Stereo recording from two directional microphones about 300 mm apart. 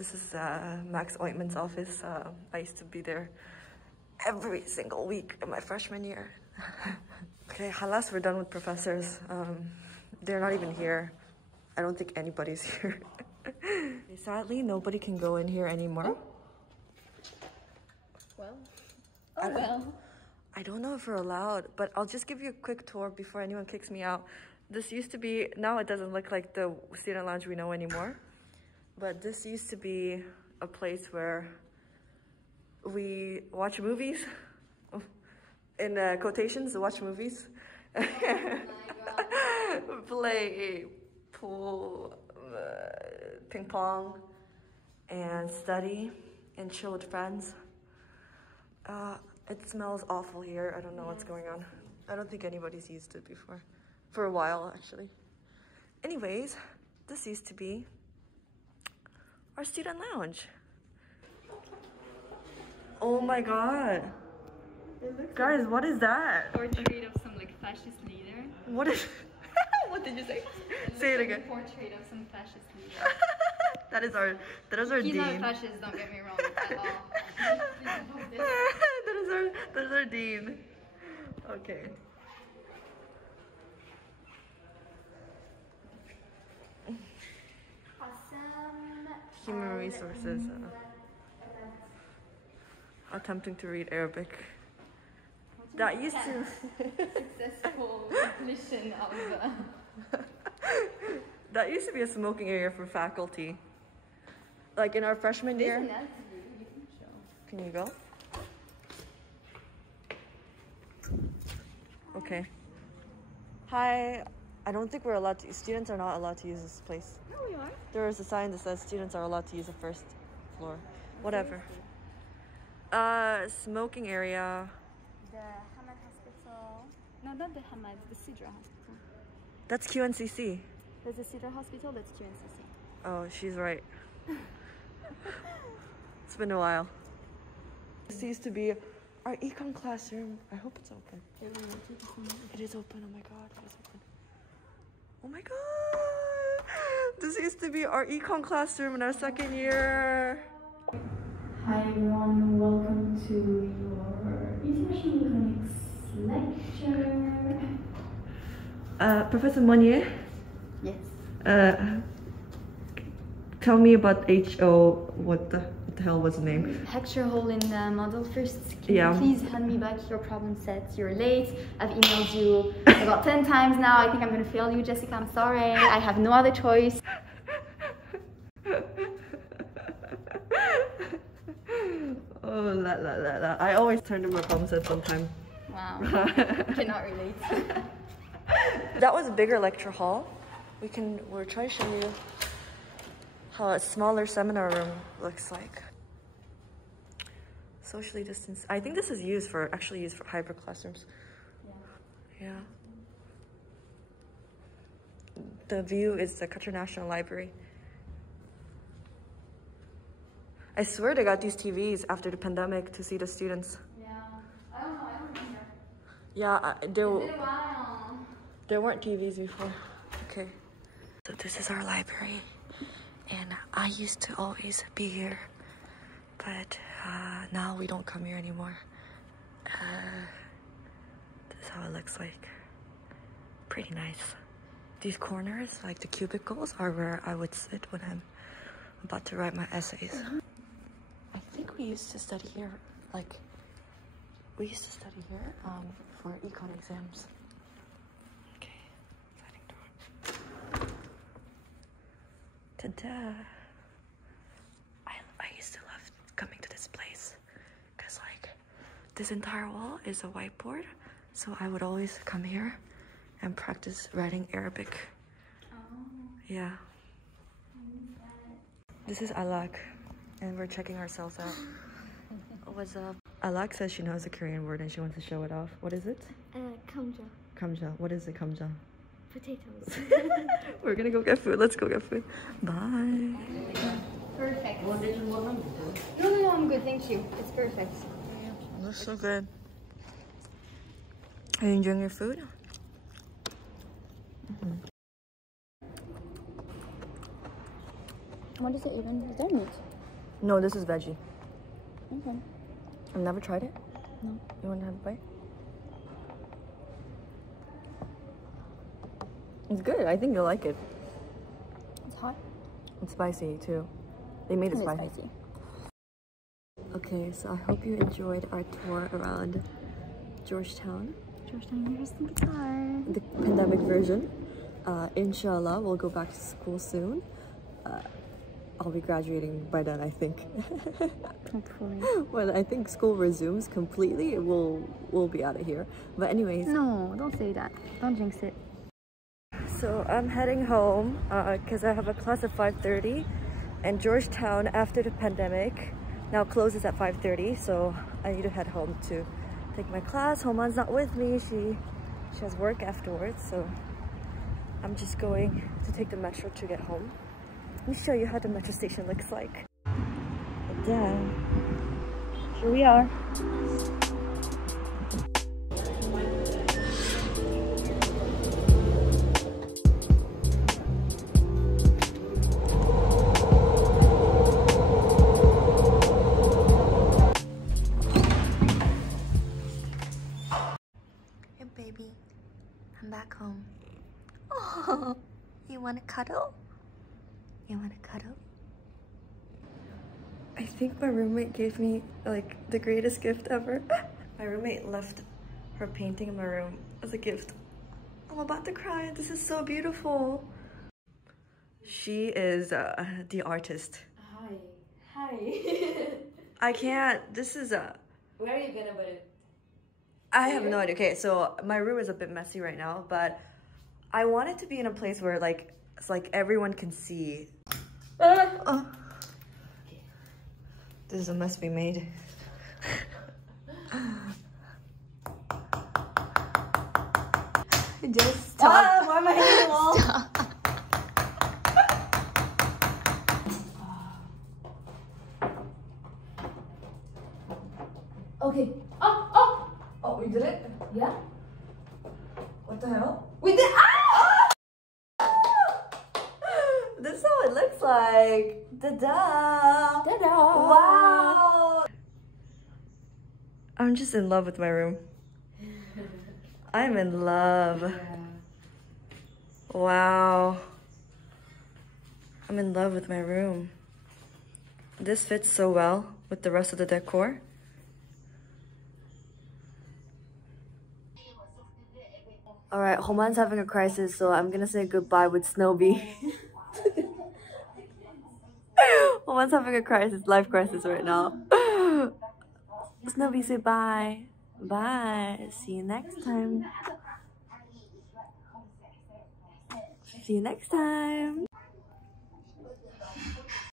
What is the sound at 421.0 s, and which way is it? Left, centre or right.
A woman's voice, centre.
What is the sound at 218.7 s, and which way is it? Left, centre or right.
A woman's voice, right.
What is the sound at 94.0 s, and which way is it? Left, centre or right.
Speech, centre.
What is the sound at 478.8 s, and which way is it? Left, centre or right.
Speech, centre.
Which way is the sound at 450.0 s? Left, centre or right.
Centre.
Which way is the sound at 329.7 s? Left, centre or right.
Centre.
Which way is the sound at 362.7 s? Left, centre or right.
Centre.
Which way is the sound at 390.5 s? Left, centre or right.
Centre.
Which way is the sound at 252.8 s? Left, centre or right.
Centre.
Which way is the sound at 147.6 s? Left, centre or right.
Centre.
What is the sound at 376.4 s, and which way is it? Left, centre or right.
Music, centre.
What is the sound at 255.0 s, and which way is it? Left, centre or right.
Whispering, centre.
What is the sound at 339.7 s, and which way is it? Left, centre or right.
Speech, centre.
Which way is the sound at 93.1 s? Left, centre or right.
Centre.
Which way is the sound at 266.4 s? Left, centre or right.
Centre.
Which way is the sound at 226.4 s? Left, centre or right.
Centre.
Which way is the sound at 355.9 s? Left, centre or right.
Centre.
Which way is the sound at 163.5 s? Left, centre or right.
Centre.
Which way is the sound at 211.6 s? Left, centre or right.
Centre.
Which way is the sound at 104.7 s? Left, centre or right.
Centre.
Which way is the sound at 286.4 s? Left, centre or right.
Right.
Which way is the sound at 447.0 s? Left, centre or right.
Centre.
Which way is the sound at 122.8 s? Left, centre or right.
Centre.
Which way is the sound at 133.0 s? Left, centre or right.
Centre.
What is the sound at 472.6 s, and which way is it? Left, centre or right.
A woman's voice, centre.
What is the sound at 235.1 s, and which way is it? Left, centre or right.
Speech, centre.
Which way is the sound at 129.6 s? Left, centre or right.
Centre.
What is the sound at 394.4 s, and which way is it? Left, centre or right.
A woman's voice, centre.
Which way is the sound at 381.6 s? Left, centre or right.
Centre.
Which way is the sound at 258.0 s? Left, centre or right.
Centre.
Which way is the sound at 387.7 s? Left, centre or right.
Centre.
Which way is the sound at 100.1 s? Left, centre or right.
Centre.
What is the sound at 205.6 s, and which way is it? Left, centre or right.
A woman's voice, centre.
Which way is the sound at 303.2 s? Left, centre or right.
Centre.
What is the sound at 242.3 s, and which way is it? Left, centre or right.
Speech, centre.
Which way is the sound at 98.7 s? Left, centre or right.
Right.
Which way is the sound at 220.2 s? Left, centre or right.
Centre.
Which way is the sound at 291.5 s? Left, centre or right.
Centre.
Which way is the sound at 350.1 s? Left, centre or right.
Centre.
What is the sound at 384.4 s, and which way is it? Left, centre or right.
Gasp, centre.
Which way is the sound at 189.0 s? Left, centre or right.
Centre.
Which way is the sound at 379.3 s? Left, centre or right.
Centre.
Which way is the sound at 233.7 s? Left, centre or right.
Centre.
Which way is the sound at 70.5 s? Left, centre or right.
Centre.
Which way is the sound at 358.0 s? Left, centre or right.
Centre.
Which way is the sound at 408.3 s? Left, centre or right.
Right.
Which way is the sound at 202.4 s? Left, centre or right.
Centre.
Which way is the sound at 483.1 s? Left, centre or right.
Centre.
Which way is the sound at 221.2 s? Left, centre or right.
Centre.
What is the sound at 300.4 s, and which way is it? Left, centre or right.
Speech, centre.